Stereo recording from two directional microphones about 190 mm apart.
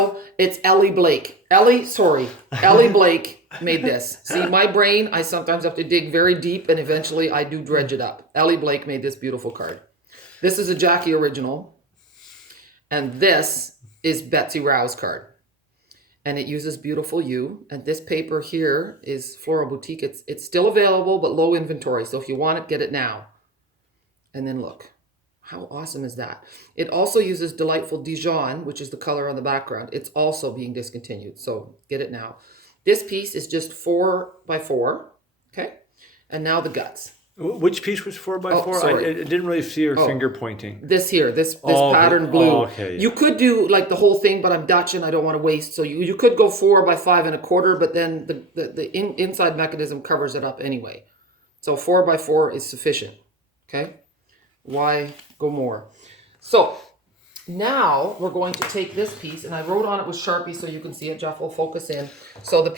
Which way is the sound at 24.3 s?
55° right (ahead or behind).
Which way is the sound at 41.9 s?
50° right (ahead or behind).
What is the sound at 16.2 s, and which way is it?
Speech, 55° right (ahead or behind).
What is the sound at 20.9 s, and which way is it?
Speech, 50° right (ahead or behind).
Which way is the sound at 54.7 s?
45° right (ahead or behind).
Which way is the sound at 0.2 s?
50° right (ahead or behind).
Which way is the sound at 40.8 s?
50° right (ahead or behind).